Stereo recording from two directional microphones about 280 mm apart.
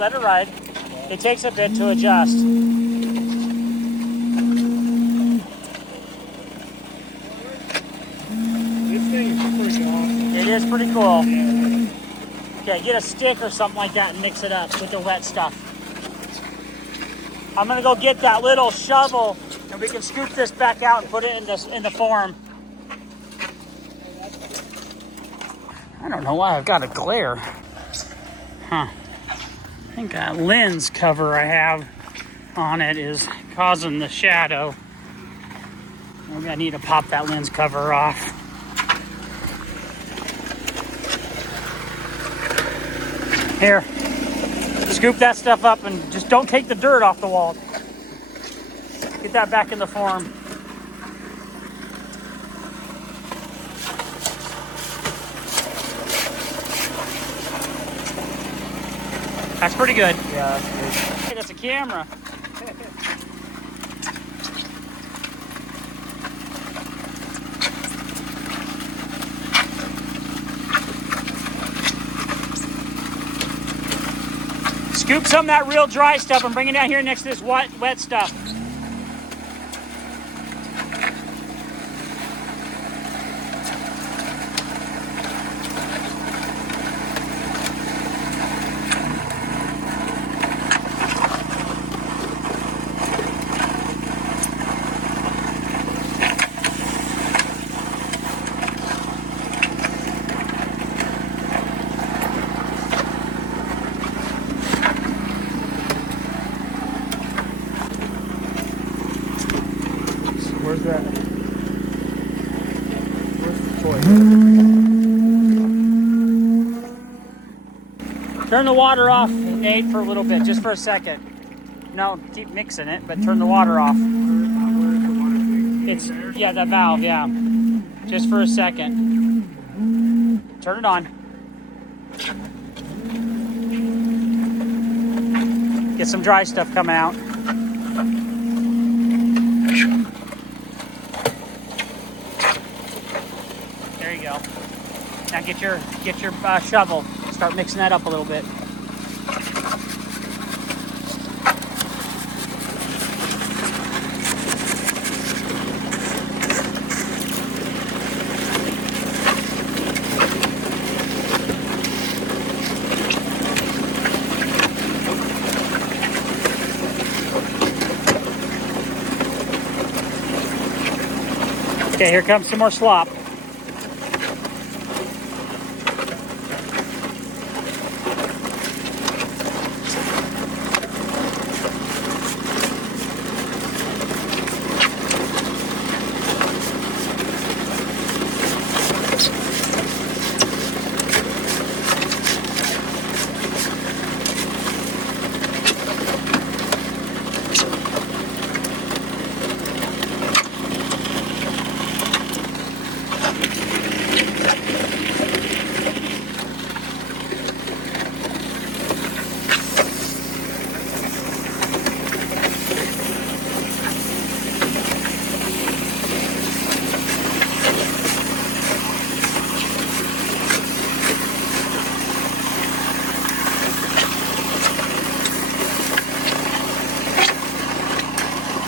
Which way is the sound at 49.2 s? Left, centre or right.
Centre.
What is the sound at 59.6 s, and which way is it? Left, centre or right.
Speech, centre.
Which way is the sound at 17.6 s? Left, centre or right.
Left.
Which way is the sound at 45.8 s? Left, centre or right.
Centre.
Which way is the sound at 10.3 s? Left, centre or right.
Centre.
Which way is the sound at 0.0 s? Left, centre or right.
Centre.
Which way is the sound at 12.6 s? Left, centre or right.
Centre.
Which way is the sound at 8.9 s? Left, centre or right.
Left.